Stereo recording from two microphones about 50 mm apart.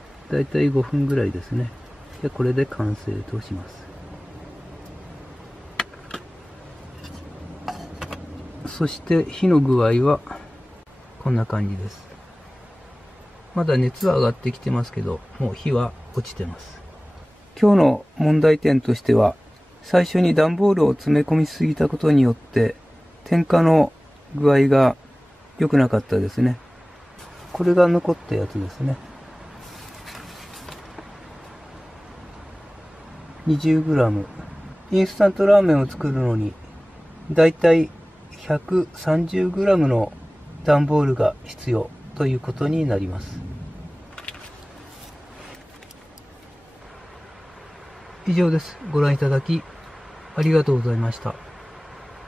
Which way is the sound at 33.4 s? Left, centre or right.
Centre.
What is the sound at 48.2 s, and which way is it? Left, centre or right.
Speech, centre.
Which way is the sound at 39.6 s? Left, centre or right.
Centre.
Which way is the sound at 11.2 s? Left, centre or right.
Centre.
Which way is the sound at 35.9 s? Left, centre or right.
Centre.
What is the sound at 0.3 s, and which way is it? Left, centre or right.
Speech, centre.